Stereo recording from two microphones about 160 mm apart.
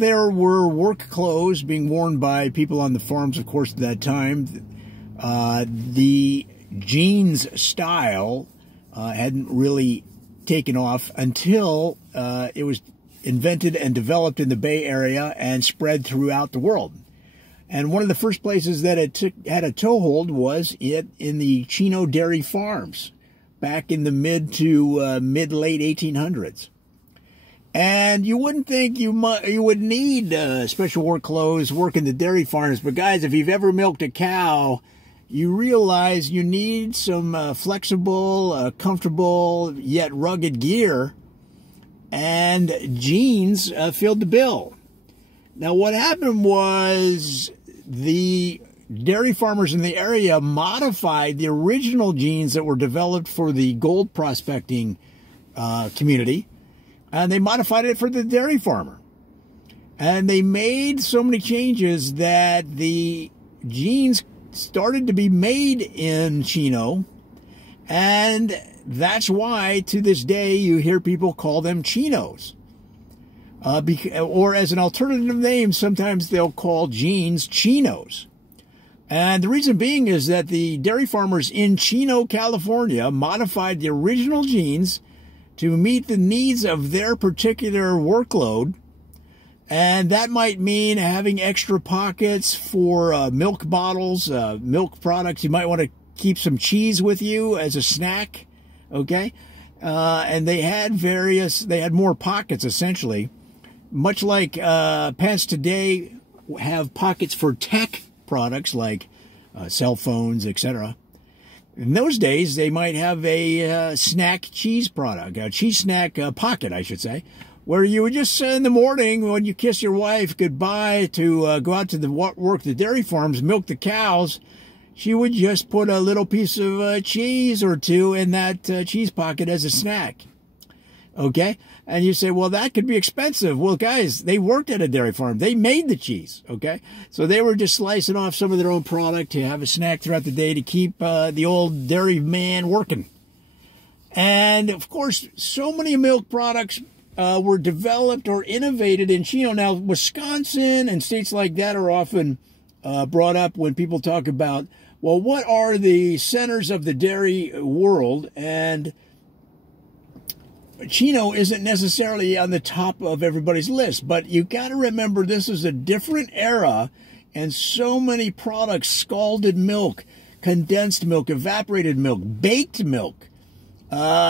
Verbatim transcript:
there were work clothes being worn by people on the farms, of course, at that time, uh, the jeans style uh, hadn't really taken off until uh, it was invented and developed in the Bay Area and spread throughout the world. And one of the first places that it took, had a toehold was it in the Chino dairy farms back in the mid to uh, mid-late eighteen hundreds. And you wouldn't think you mu you would need uh, special work clothes working the dairy farms, but guys, if you've ever milked a cow, you realize you need some uh, flexible, uh, comfortable, yet rugged gear, and jeans uh, filled the bill. Now, what happened was the dairy farmers in the area modified the original jeans that were developed for the gold prospecting uh, community, and they modified it for the dairy farmer. And they made so many changes that the jeans started to be made in Chino, and that's why to this day you hear people call them Chinos. Uh, or as an alternative name, sometimes they'll call jeans Chinos. And the reason being is that the dairy farmers in Chino, California modified the original jeans to meet the needs of their particular workload. And that might mean having extra pockets for uh, milk bottles, uh, milk products. You might want to keep some cheese with you as a snack, okay? Uh, and they had various, they had more pockets, essentially. Much like uh, pants today have pockets for tech products like uh, cell phones, et cetera. In those days, they might have a uh, snack cheese product, a cheese snack uh, pocket, I should say, where you would just, uh, in the morning, when you kiss your wife goodbye to uh, go out to the work the dairy farms, milk the cows, she would just put a little piece of uh, cheese or two in that uh, cheese pocket as a snack. Okay? And you say, well, that could be expensive. Well, guys, they worked at a dairy farm. They made the cheese, okay? So they were just slicing off some of their own product to have a snack throughout the day to keep uh, the old dairy man working. And, of course, so many milk products uh, were developed or innovated in Chino. Now, Wisconsin and states like that are often uh, brought up when people talk about, well, what are the centers of the dairy world? And Chino isn't necessarily on the top of everybody's list, but you got to remember this is a different era, and so many products, scalded milk, condensed milk, evaporated milk, baked milk, uh,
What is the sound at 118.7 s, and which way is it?
Speech, 50° left (ahead or behind).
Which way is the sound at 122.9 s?
50° left (ahead or behind).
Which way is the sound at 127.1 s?
50° left (ahead or behind).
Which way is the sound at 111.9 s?
50° left (ahead or behind).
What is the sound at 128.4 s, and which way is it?
Speech, 50° left (ahead or behind).